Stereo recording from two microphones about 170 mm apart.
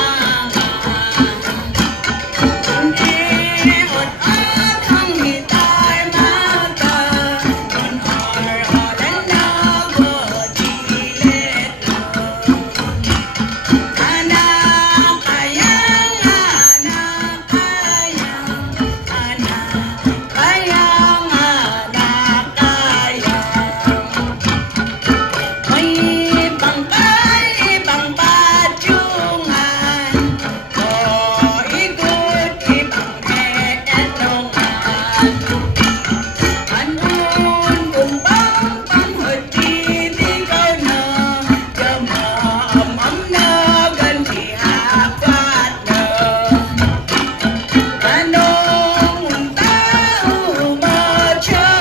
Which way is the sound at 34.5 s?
60° left (ahead or behind).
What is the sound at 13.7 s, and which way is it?
Music, 60° left (ahead or behind).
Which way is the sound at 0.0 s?
60° left (ahead or behind).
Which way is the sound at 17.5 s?
60° left (ahead or behind).